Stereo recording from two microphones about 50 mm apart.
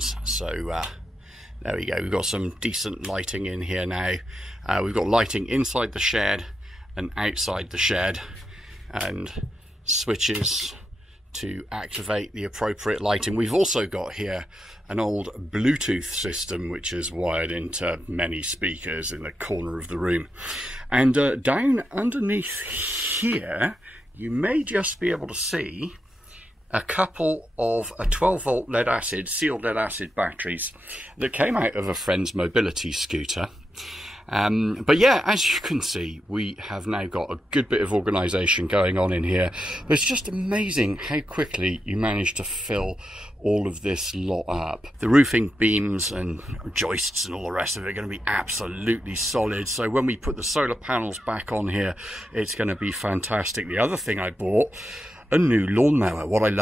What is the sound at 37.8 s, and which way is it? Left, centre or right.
Speech, right.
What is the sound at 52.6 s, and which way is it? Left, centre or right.
Speech, right.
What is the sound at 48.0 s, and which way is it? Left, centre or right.
Speech, right.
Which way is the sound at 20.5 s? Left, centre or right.
Centre.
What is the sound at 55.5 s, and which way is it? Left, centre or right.
Speech, right.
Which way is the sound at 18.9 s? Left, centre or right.
Right.